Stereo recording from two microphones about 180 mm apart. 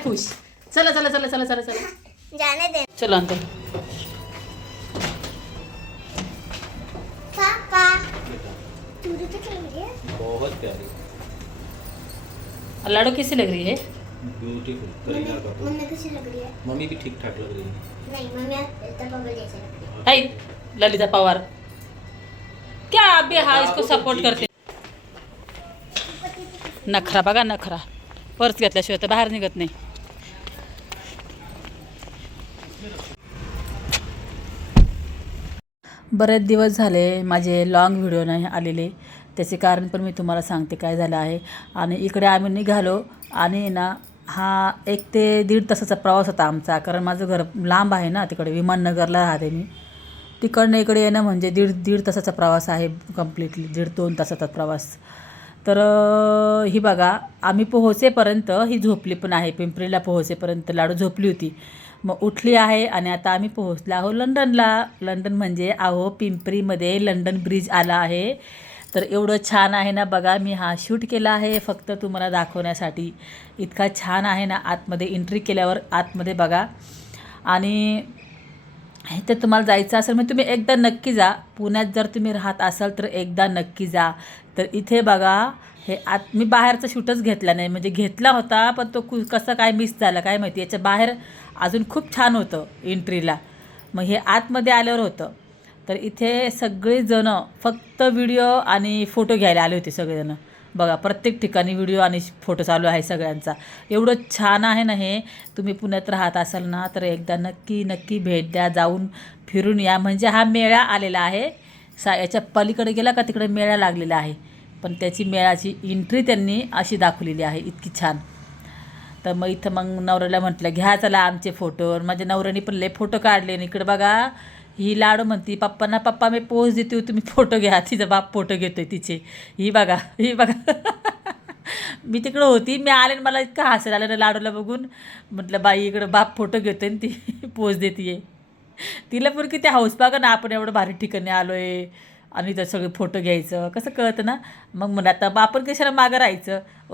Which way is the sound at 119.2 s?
5° left (ahead or behind).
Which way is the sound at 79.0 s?
10° left (ahead or behind).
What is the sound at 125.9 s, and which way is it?
A woman's voice, 5° left (ahead or behind).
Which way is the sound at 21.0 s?
5° right (ahead or behind).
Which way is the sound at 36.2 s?
20° left (ahead or behind).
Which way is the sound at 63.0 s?
10° left (ahead or behind).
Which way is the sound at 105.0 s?
5° left (ahead or behind).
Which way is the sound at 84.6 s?
10° left (ahead or behind).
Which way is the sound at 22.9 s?
10° right (ahead or behind).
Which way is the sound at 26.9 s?
Centre (ahead or behind).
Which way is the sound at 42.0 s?
15° left (ahead or behind).